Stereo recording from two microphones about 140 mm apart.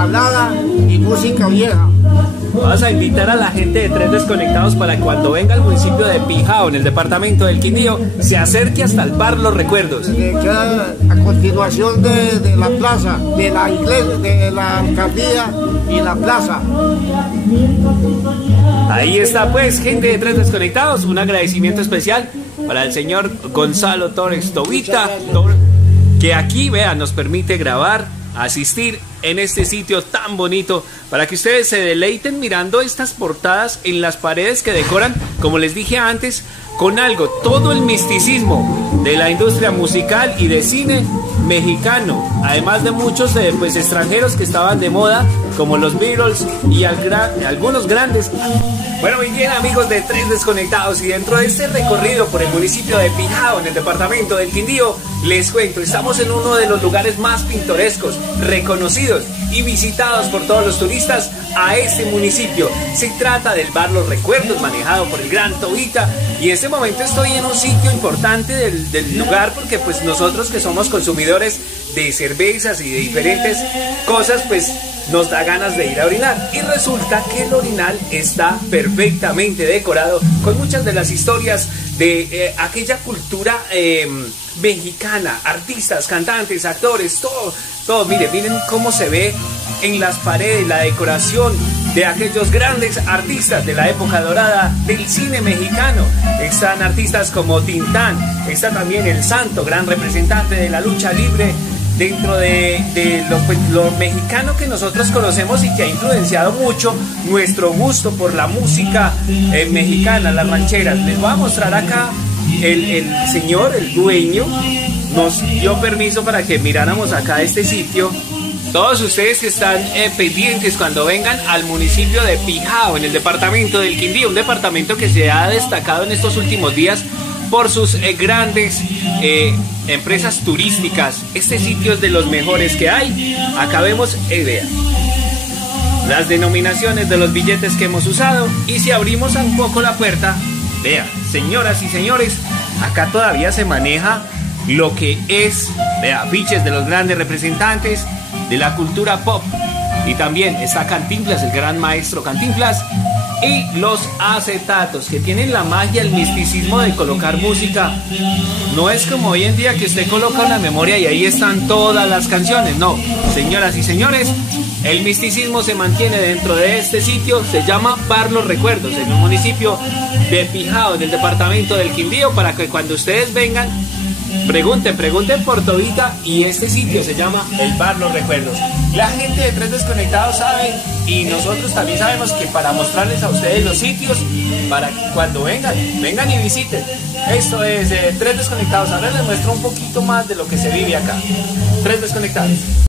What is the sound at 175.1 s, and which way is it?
Speech, 25° right (ahead or behind).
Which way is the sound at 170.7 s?
15° right (ahead or behind).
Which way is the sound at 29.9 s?
5° right (ahead or behind).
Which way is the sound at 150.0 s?
20° right (ahead or behind).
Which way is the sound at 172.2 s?
10° right (ahead or behind).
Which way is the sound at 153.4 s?
20° right (ahead or behind).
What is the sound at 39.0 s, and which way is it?
A man's voice, 20° right (ahead or behind).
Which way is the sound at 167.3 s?
15° right (ahead or behind).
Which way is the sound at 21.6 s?
20° right (ahead or behind).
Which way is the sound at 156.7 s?
20° right (ahead or behind).